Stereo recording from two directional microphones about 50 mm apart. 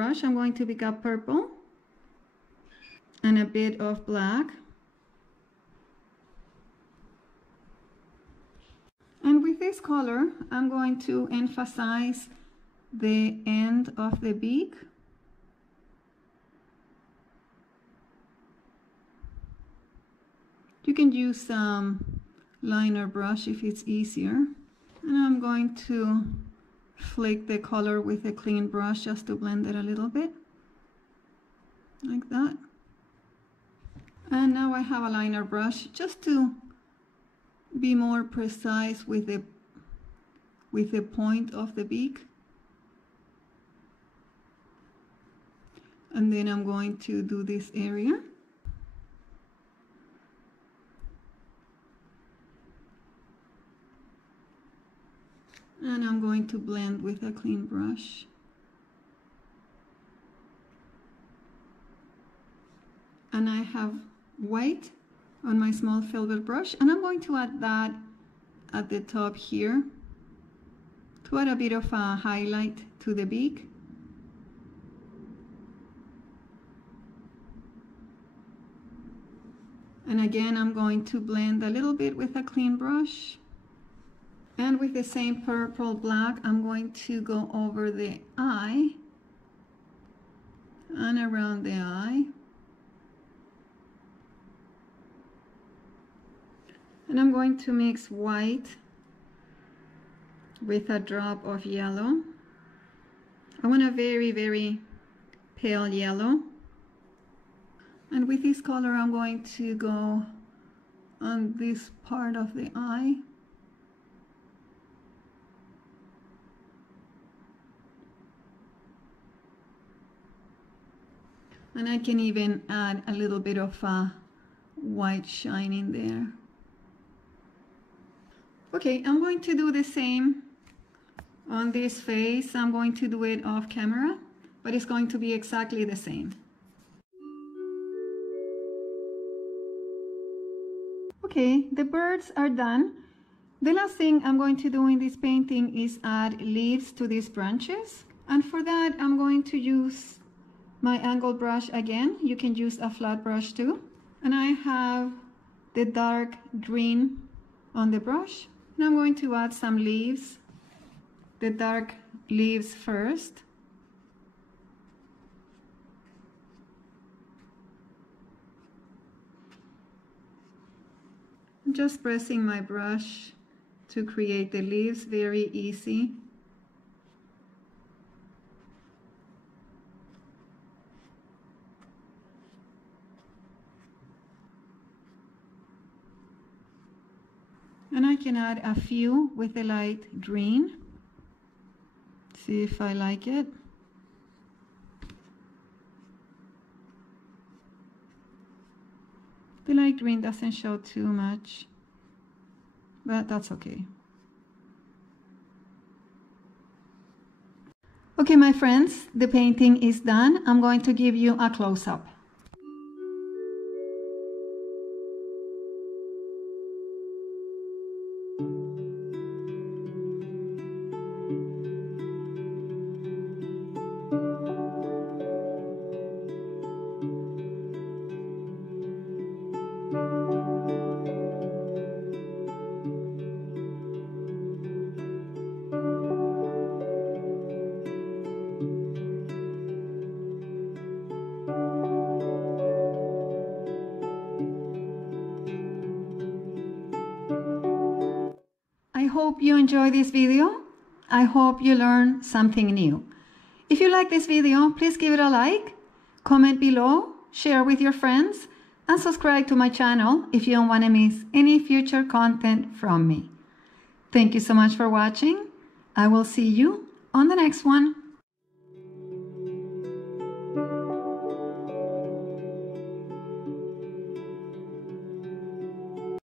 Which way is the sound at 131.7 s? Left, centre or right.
Right.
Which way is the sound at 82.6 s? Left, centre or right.
Right.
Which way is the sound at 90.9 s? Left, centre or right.
Right.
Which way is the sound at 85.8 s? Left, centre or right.
Right.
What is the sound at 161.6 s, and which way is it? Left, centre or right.
Speech, right.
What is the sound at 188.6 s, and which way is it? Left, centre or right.
Speech, right.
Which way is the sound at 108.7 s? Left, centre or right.
Right.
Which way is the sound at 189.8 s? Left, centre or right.
Right.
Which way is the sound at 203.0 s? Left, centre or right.
Right.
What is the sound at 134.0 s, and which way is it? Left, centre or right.
Speech, right.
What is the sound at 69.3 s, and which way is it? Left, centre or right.
Speech, right.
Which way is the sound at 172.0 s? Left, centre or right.
Right.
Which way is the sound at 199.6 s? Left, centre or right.
Right.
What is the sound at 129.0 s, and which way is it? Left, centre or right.
Speech, centre.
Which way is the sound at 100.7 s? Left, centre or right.
Right.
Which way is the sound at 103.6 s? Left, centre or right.
Right.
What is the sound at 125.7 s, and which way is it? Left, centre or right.
Speech, right.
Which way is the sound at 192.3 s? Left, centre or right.
Right.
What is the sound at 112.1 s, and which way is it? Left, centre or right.
Speech, right.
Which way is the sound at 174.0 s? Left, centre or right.
Right.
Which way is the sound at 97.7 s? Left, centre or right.
Right.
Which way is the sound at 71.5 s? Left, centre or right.
Right.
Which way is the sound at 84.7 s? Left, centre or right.
Right.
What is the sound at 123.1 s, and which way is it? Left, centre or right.
Speech, right.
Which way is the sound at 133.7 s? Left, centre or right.
Centre.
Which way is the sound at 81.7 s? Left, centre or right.
Right.